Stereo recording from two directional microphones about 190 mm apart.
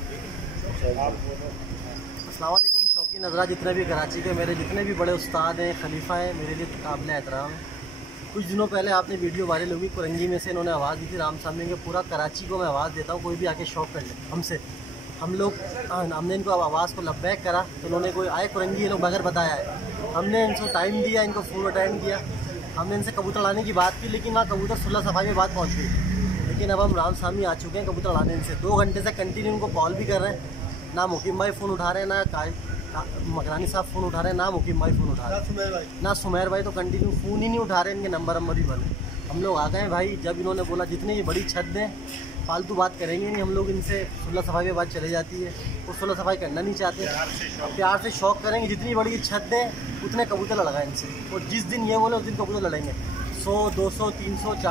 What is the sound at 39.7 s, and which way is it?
Speech, 20° left (ahead or behind).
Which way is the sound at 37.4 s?
20° left (ahead or behind).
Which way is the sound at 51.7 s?
20° left (ahead or behind).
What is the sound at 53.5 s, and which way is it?
Speech, 20° left (ahead or behind).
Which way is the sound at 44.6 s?
15° left (ahead or behind).